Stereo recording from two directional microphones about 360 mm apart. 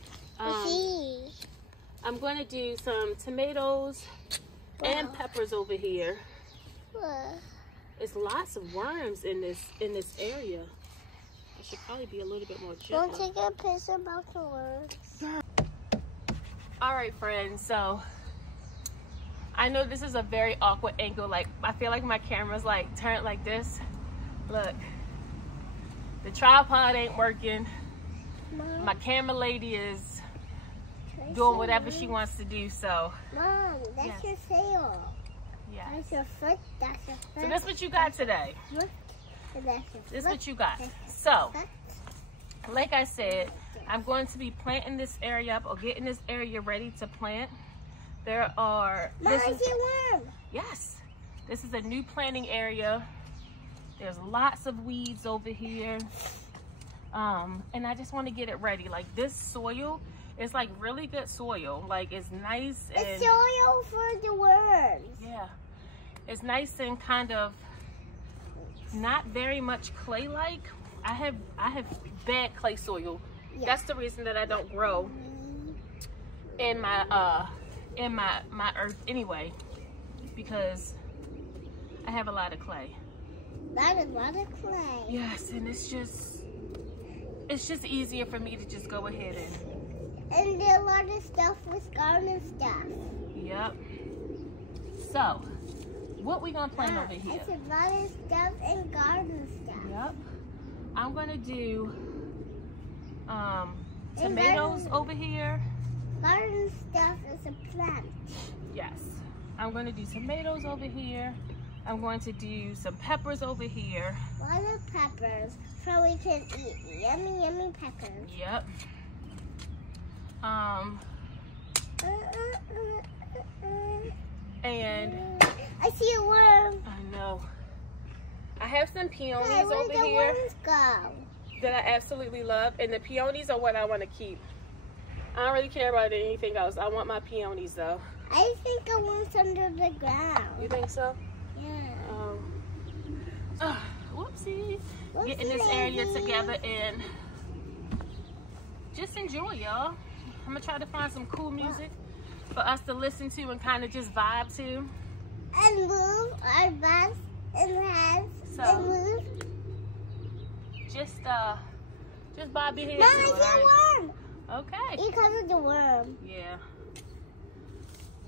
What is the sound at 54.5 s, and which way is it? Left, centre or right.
A child's voice, left.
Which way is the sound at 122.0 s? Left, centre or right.
Centre.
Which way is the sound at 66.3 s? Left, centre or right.
Centre.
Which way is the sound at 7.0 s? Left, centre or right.
Centre.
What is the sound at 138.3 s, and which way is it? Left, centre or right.
A child's voice, centre.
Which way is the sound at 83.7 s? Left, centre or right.
Centre.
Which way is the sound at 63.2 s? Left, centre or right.
Centre.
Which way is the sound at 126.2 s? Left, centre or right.
Centre.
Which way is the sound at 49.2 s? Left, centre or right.
Centre.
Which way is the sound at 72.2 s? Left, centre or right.
Centre.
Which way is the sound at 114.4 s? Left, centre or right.
Centre.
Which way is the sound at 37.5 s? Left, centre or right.
Centre.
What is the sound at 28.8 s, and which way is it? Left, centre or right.
A woman's voice, centre.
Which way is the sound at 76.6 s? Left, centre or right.
Centre.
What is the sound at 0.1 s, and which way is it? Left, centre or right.
Babbling, centre.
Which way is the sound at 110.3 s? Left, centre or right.
Centre.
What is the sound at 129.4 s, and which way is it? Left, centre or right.
A child's voice, centre.